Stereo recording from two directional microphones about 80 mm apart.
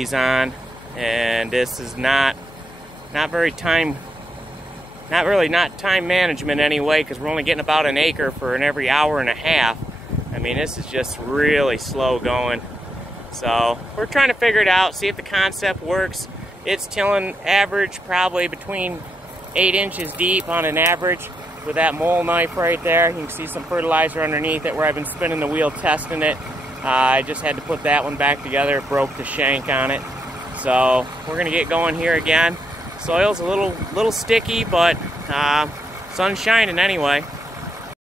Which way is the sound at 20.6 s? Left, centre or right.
Right.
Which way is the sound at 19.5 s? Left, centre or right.
Centre.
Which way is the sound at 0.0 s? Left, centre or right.
Centre.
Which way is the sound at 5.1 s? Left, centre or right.
Centre.